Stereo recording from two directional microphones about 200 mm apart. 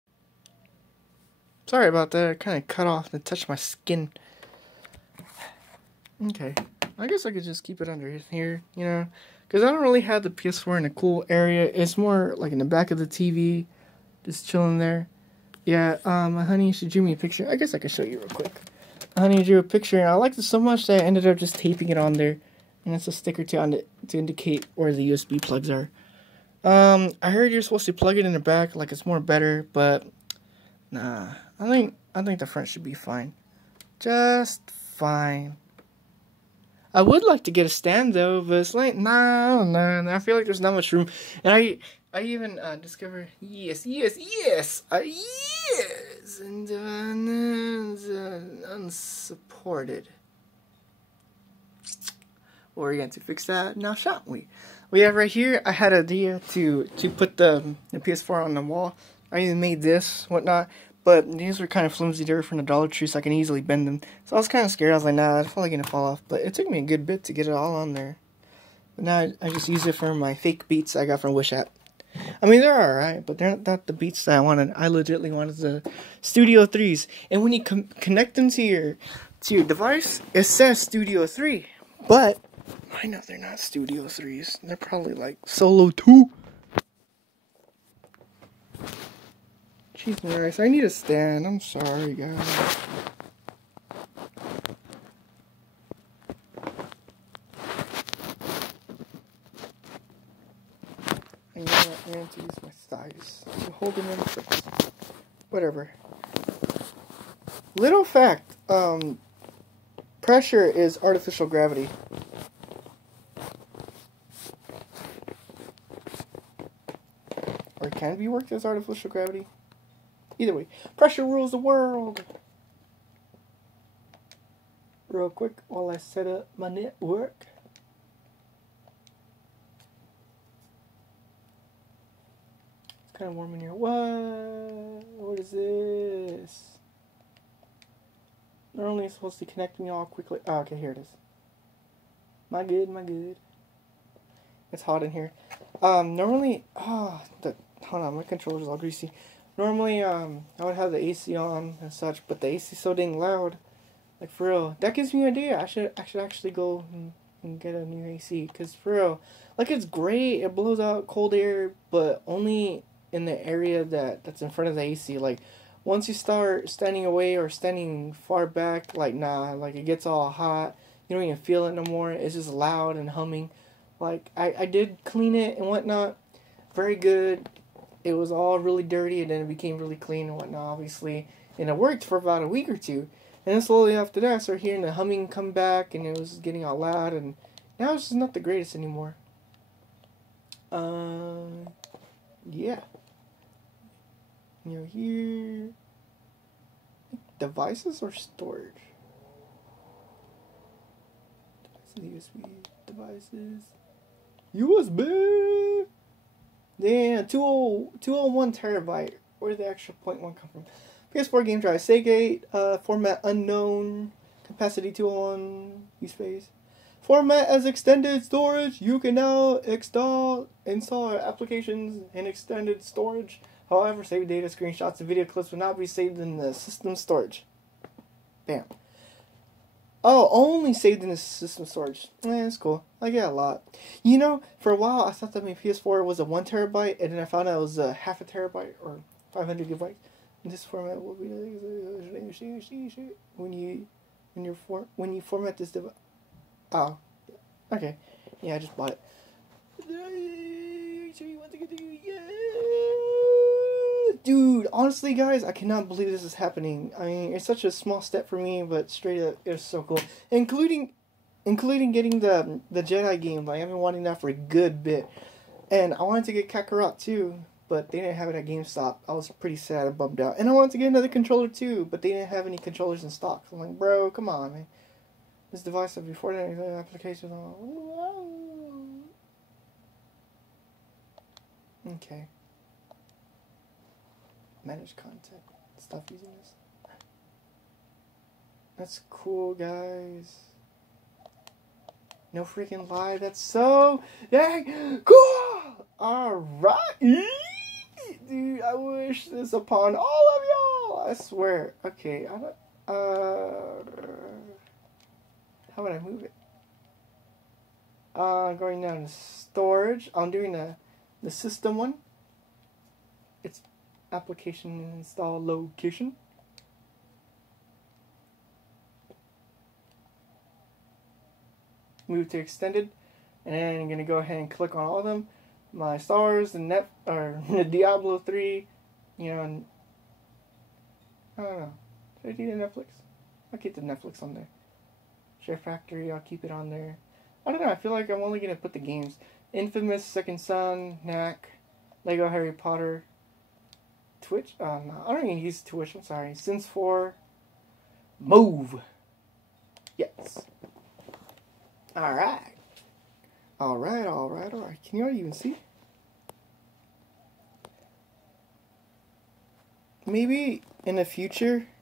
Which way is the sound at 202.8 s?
40° right (ahead or behind).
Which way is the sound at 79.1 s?
15° right (ahead or behind).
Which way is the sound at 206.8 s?
45° right (ahead or behind).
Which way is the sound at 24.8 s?
25° right (ahead or behind).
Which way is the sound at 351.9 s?
45° right (ahead or behind).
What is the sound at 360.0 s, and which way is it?
Speech, centre (ahead or behind).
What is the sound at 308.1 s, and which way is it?
Speech, 40° right (ahead or behind).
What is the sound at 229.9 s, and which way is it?
Speech, 45° right (ahead or behind).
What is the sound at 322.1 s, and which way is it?
Speech, 45° right (ahead or behind).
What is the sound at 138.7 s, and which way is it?
A woman's voice, 45° right (ahead or behind).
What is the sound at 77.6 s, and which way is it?
Speech, 40° right (ahead or behind).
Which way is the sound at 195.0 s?
45° right (ahead or behind).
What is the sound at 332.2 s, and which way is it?
Speech, 45° right (ahead or behind).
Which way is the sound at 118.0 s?
40° right (ahead or behind).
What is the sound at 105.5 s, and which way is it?
Speech, 55° right (ahead or behind).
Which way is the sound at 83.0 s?
50° right (ahead or behind).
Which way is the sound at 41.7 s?
Centre (ahead or behind).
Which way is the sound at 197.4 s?
40° right (ahead or behind).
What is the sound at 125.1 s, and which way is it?
Speech, 40° right (ahead or behind).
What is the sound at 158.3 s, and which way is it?
Speech, 45° right (ahead or behind).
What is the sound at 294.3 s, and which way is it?
Speech, 45° right (ahead or behind).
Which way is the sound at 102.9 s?
40° right (ahead or behind).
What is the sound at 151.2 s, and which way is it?
A woman's voice, 45° right (ahead or behind).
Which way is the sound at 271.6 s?
45° right (ahead or behind).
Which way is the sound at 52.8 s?
10° right (ahead or behind).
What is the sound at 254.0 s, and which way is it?
Speech, 45° right (ahead or behind).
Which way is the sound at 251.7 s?
45° right (ahead or behind).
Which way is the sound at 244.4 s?
45° right (ahead or behind).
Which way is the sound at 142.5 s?
40° right (ahead or behind).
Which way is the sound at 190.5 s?
45° right (ahead or behind).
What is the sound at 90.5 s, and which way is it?
Speech, 50° right (ahead or behind).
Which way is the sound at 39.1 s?
15° right (ahead or behind).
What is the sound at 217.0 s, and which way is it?
Speech, 45° right (ahead or behind).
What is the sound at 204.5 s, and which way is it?
Speech, 40° right (ahead or behind).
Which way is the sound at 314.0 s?
45° right (ahead or behind).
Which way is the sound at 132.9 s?
40° right (ahead or behind).